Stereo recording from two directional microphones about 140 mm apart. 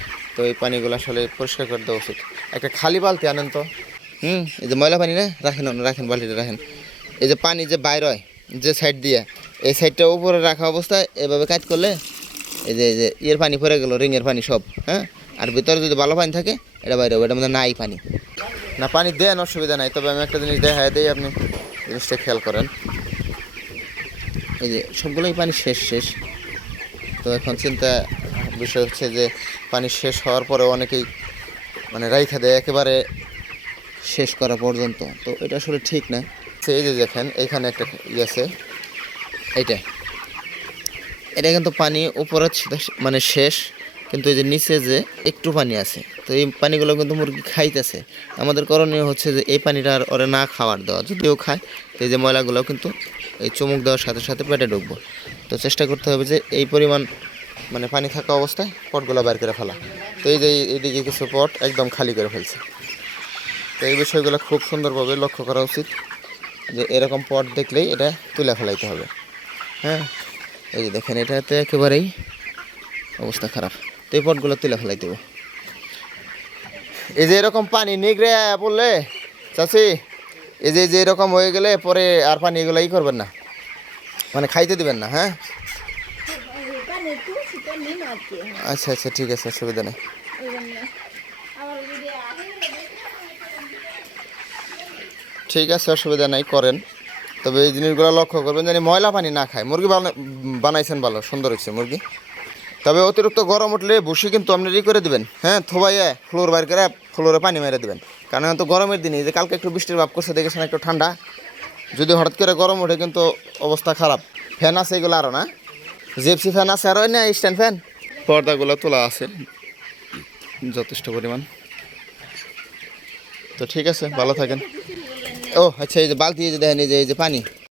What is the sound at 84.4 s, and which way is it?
Speech, 20° left (ahead or behind).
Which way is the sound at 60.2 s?
5° left (ahead or behind).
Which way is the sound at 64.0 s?
15° left (ahead or behind).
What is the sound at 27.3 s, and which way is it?
Speech, 15° right (ahead or behind).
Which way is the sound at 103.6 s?
25° left (ahead or behind).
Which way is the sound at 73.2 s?
5° left (ahead or behind).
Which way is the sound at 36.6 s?
10° left (ahead or behind).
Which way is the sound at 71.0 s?
15° left (ahead or behind).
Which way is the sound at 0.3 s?
10° left (ahead or behind).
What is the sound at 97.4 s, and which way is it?
A man's voice, 25° left (ahead or behind).